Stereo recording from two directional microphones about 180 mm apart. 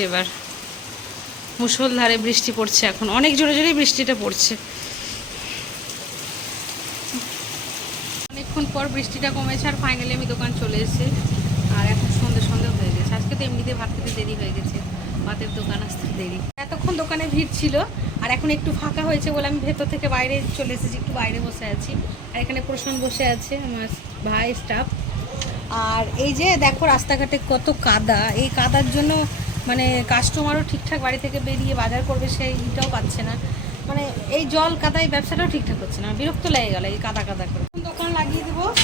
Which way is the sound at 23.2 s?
60° right (ahead or behind).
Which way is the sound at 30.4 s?
5° left (ahead or behind).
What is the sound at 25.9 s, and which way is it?
A woman's voice, 35° left (ahead or behind).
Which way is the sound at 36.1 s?
Centre (ahead or behind).